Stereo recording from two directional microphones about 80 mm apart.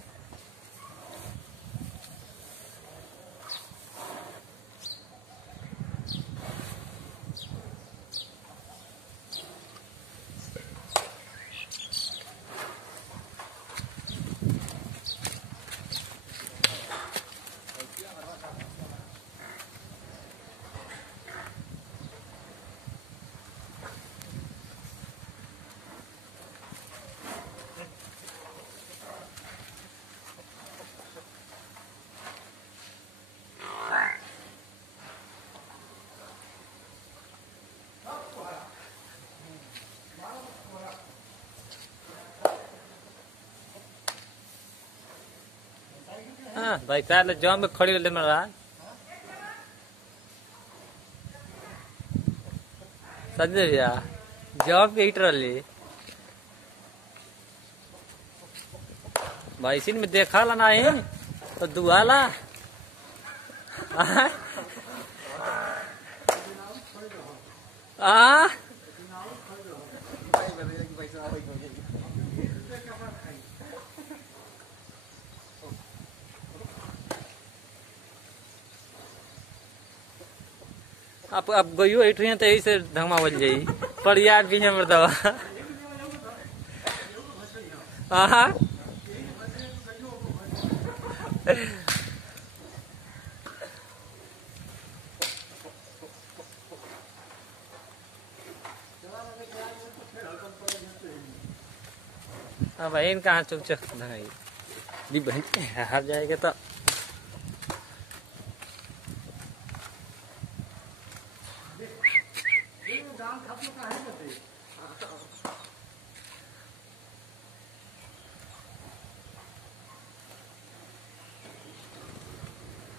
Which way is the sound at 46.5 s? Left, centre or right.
Centre.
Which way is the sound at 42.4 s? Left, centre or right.
Left.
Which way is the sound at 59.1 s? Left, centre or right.
Left.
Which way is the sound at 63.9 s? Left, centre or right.
Left.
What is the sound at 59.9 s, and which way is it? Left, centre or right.
Speech, left.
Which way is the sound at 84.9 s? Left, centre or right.
Centre.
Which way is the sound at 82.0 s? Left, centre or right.
Centre.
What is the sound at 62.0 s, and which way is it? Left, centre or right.
Speech, left.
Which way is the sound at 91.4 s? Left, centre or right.
Centre.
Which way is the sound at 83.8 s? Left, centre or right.
Left.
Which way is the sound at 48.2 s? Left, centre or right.
Left.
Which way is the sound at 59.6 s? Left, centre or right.
Centre.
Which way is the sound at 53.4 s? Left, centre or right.
Centre.